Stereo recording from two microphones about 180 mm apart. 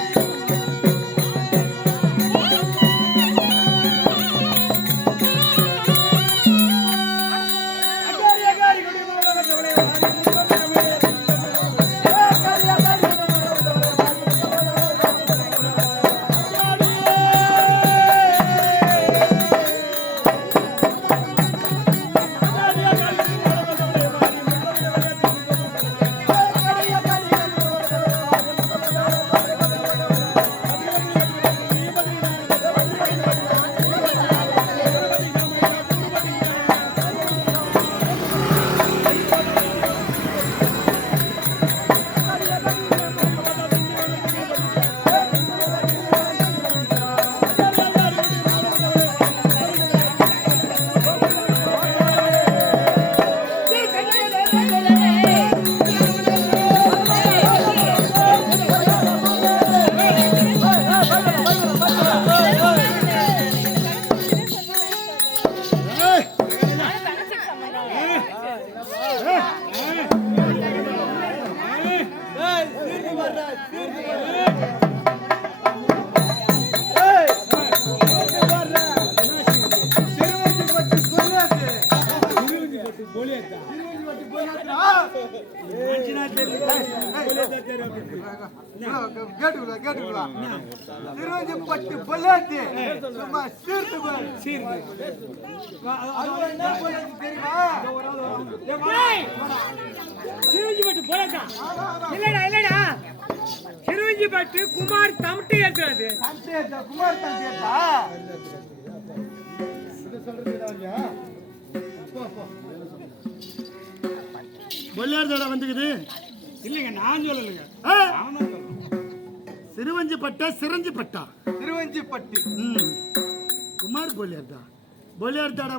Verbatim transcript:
குமார் தமட்டி ஏற்றாது குமார் தமட்டி ஏற்றா பொல்லியார்தோட வந்துக்குது இல்லைங்க, நான் சொல்லலைங்க. சிறுவஞ்சி பட்டா சிரஞ்சி பட்டா சிறுவஞ்சி பட்டி குமார் பொல்லியார்தா பொல்லியார்தோட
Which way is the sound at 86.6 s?
15° left (ahead or behind).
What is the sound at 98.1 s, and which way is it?
Speech, 40° left (ahead or behind).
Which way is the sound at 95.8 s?
40° left (ahead or behind).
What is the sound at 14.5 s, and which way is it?
Music, 10° left (ahead or behind).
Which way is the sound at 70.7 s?
15° left (ahead or behind).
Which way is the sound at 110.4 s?
5° left (ahead or behind).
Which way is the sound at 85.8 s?
50° left (ahead or behind).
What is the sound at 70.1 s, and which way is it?
Music, 5° left (ahead or behind).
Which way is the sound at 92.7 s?
40° left (ahead or behind).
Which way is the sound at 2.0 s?
15° left (ahead or behind).